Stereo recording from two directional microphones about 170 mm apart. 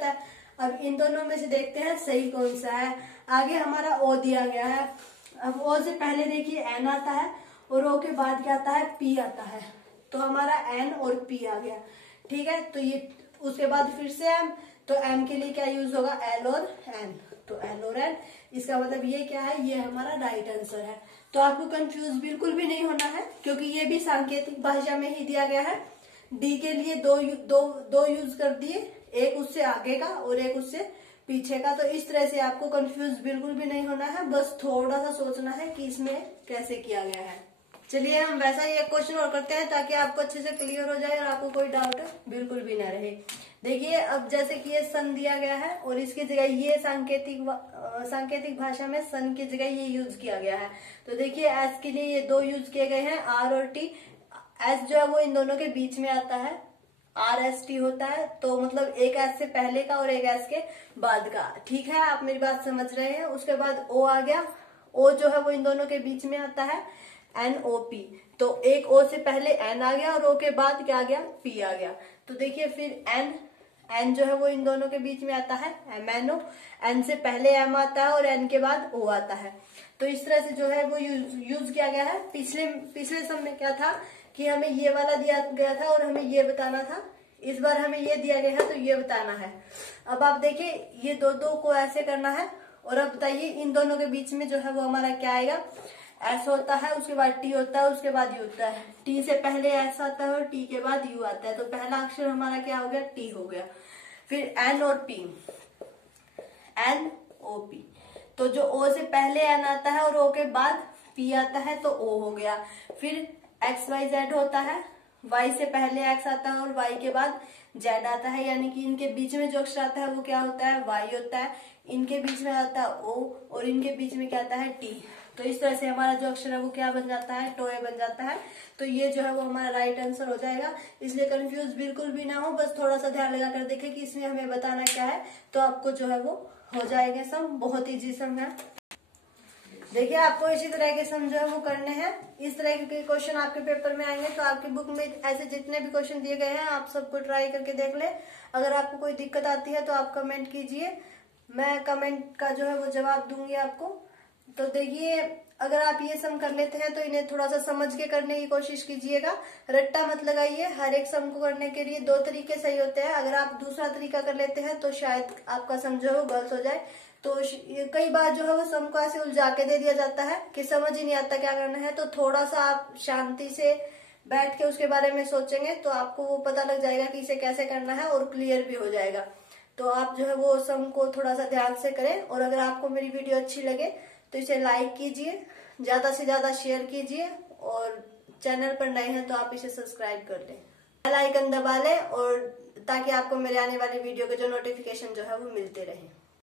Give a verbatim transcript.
है। अब इन दोनों में से देखते हैं सही कौन सा है। आगे हमारा ओ दिया गया है। अब ओ से पहले देखिए एन आता है और ओ के बाद क्या आता है, पी आता है। तो हमारा एन और पी आ गया, ठीक है। तो ये उसके बाद फिर से एम, तो एम के लिए क्या यूज होगा, एल और एन, तो एल और एन। इसका मतलब ये क्या है, ये हमारा राइट आंसर है। तो आपको कंफ्यूज बिल्कुल भी नहीं होना है, क्योंकि ये भी सांकेतिक भाषा में ही दिया गया है। डी के लिए दो दो दो यूज कर दिए, एक उससे आगे का और एक उससे पीछे का। तो इस तरह से आपको कंफ्यूज बिल्कुल भी नहीं होना है, बस थोड़ा सा सोचना है कि इसमें कैसे किया गया है। चलिए हम वैसा ही एक क्वेश्चन और करते हैं, ताकि आपको अच्छे से क्लियर हो जाए और आपको कोई डाउट बिल्कुल भी ना रहे। देखिए अब जैसे कि ये सन दिया गया है और इसकी जगह ये सांकेतिक सांकेतिक भाषा में सन की जगह ये यूज किया गया है। तो देखिए एस के लिए ये दो यूज किए गए हैं, आर और टी। एस जो है वो इन दोनों के बीच में आता है, आर एस टी होता है। तो मतलब एक एस से पहले का और एक एस के बाद का, ठीक है, आप मेरी बात समझ रहे हैं। उसके बाद ओ आ गया, ओ जो है वो इन दोनों के बीच में आता है, एन ओ पी। तो एक ओ से पहले एन आ गया और ओ के बाद क्या आ गया, पी आ गया। तो देखिए फिर एन एन जो है वो इन दोनों के बीच में आता है, एम एन ओ। एन से पहले एम आता है और एन के बाद ओ आता है। तो इस तरह से जो है वो यूज यूज किया गया है। पिछले पिछले सम में क्या था कि हमें ये वाला दिया गया था और हमें ये बताना था। इस बार हमें ये दिया गया है तो ये बताना है। अब आप देखिए ये दो दो को ऐसे करना है और अब बताइए इन दोनों के बीच में जो है वो हमारा क्या आएगा, एस होता है, उसके बाद टी होता है, उसके बाद यू होता है। टी से पहले एस आता है और टी के बाद यू आता है। तो पहला अक्षर हमारा क्या हो गया, टी हो गया। फिर एन और पी, एन ओ पी। तो जो ओ से पहले एन आता है और ओ के बाद पी आता है तो ओ हो गया। फिर एक्स वाई जेड होता है, वाई से पहले एक्स आता है और वाई के बाद जेड आता है, यानी कि इनके बीच में जो अक्षर आता है वो क्या होता है, वाई होता है। इनके बीच में आता है ओ और इनके बीच में क्या आता है, टी। तो इस तरह से हमारा जो अक्षर है वो क्या बन जाता है, टोए बन जाता है। तो ये जो है वो हमारा राइट आंसर हो जाएगा। इसलिए कंफ्यूज बिल्कुल भी ना हो, बस थोड़ा सा ध्यान लगा कर देखें कि इसमें हमें बताना क्या है, तो आपको जो है वो हो जाएगा सम। बहुत इजी सम है। देखिए आपको इसी तरह के सम जो है वो करने हैं। इस तरह के क्वेश्चन आपके पेपर में आएंगे, तो आपकी बुक में ऐसे जितने भी क्वेश्चन दिए गए हैं आप सबको ट्राई करके देख ले। अगर आपको कोई दिक्कत आती है तो आप कमेंट कीजिए, मैं कमेंट का जो है वो जवाब दूंगी आपको। तो देखिए अगर आप ये सम कर लेते हैं तो इन्हें थोड़ा सा समझ के करने की कोशिश कीजिएगा, रट्टा मत लगाइए। हर एक सम को करने के लिए दो तरीके सही होते हैं। अगर आप दूसरा तरीका कर लेते हैं तो शायद आपका सम जो है वो गलत हो जाए। तो कई बार जो है वो सम को ऐसे उलझा के दे दिया जाता है कि समझ ही नहीं आता क्या करना है। तो थोड़ा सा आप शांति से बैठ के उसके बारे में सोचेंगे तो आपको वो पता लग जाएगा कि इसे कैसे करना है और क्लियर भी हो जाएगा। तो आप जो है वो सम को थोड़ा सा ध्यान से करें। और अगर आपको मेरी वीडियो अच्छी लगे तो इसे लाइक कीजिए, ज्यादा से ज्यादा शेयर कीजिए और चैनल पर नए हैं तो आप इसे सब्सक्राइब कर लें, बेल आइकन दबा लें, और ताकि आपको मेरे आने वाली वीडियो के जो नोटिफिकेशन जो है वो मिलते रहे।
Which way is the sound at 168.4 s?
20° right (ahead or behind).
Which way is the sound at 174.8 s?
25° right (ahead or behind).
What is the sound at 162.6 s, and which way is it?
A woman's voice, 20° right (ahead or behind).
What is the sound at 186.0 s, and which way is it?
A woman's voice, 20° right (ahead or behind).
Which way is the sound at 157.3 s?
25° right (ahead or behind).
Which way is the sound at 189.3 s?
20° right (ahead or behind).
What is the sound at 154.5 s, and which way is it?
A woman's voice, 25° right (ahead or behind).